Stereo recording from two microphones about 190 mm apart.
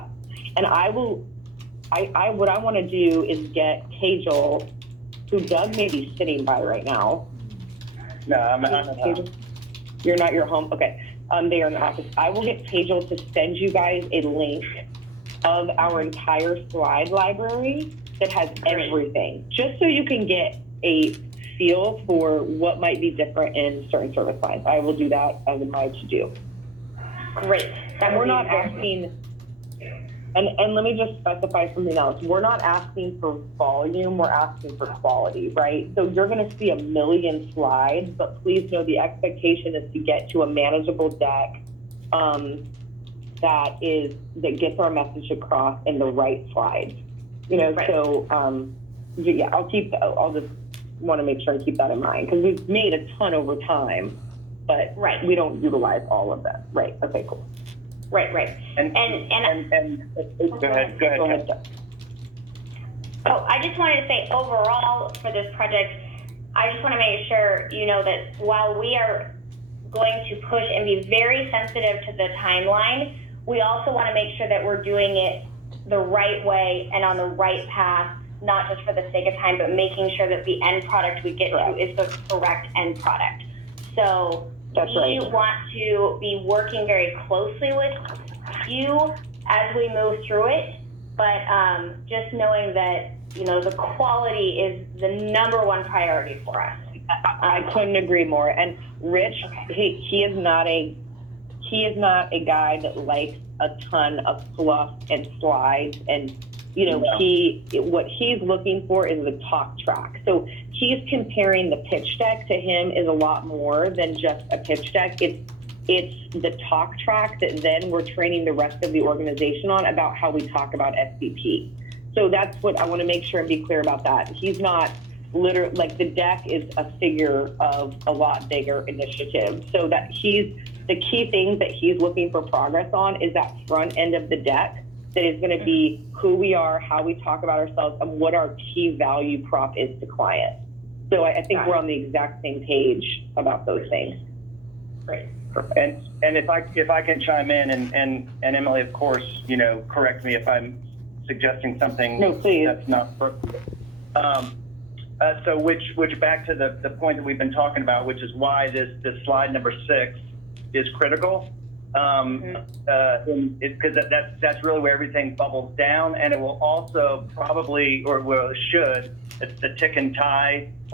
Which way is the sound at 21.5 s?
40° right (ahead or behind).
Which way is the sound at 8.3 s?
40° right (ahead or behind).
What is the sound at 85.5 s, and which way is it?
Speech, 40° right (ahead or behind).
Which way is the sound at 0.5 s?
40° right (ahead or behind).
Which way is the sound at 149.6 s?
45° right (ahead or behind).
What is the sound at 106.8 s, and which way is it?
Speech, 40° right (ahead or behind).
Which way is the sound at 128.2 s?
40° right (ahead or behind).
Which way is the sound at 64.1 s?
40° right (ahead or behind).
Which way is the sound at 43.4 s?
40° right (ahead or behind).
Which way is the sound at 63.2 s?
35° right (ahead or behind).